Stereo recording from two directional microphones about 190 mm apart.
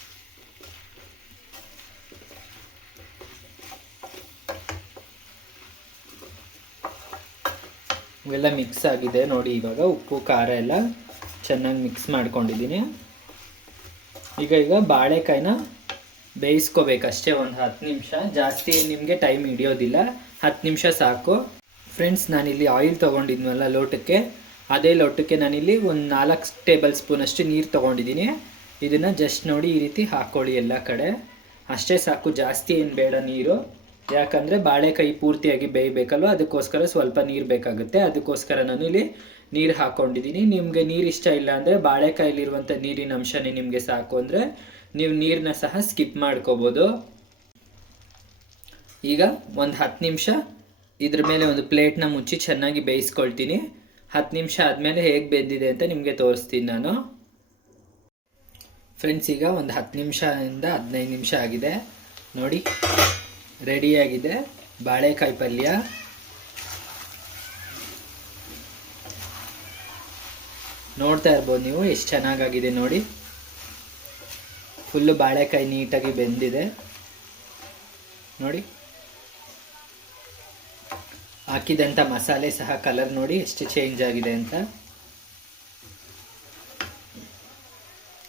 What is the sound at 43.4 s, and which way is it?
Speech, 60° right (ahead or behind).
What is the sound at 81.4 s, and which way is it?
Speech, 45° right (ahead or behind).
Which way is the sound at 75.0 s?
50° right (ahead or behind).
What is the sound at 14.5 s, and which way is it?
Speech, 35° right (ahead or behind).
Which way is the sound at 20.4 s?
55° right (ahead or behind).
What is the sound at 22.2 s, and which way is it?
Speech, 55° right (ahead or behind).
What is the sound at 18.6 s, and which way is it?
Speech, 55° right (ahead or behind).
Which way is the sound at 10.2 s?
35° right (ahead or behind).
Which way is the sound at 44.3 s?
60° right (ahead or behind).